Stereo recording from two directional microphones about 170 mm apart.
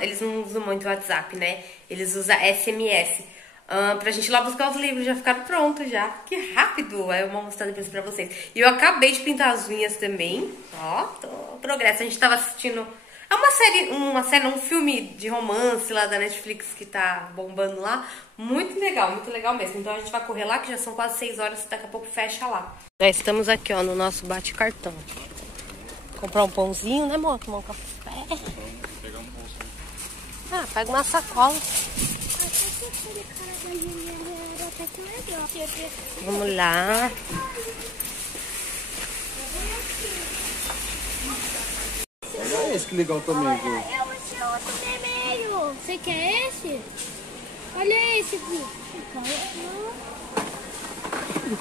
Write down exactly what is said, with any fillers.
Eles não usam muito WhatsApp, né? Eles usam S M S. Uh, pra gente ir lá buscar os livros, já ficaram prontos já. Que rápido! Aí eu vou mostrar depois pra vocês. E eu acabei de pintar as unhas também. Ó, tô progresso. A gente tava assistindo... É uma série, uma série, um filme de romance lá da Netflix que tá bombando lá. Muito legal, muito legal mesmo. Então a gente vai correr lá, que já são quase seis horas, daqui a pouco fecha lá. Já estamos aqui, ó, no nosso bate-cartão. Comprar um pãozinho, né, amor? Tomar um café. Pegar um pãozinho. Ah, pega uma sacola. Vamos lá. Olha esse que legal também. Olha, eu vou tirar outro vermelho. Você quer esse? Olha esse aqui.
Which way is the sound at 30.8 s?
25° right (ahead or behind).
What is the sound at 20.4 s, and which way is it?
A woman's voice, centre (ahead or behind).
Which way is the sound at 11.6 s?
5° right (ahead or behind).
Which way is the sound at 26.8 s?
40° right (ahead or behind).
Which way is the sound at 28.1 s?
35° right (ahead or behind).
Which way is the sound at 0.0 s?
Centre (ahead or behind).